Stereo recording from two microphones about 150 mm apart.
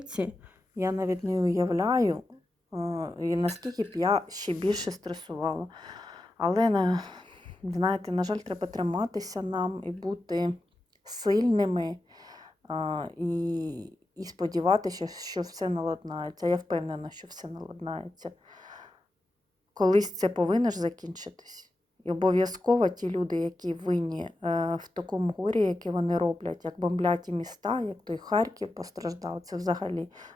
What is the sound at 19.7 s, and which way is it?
Speech, 25° right (ahead or behind).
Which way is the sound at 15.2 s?
25° right (ahead or behind).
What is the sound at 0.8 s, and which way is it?
A woman's voice, 20° right (ahead or behind).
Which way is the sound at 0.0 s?
5° right (ahead or behind).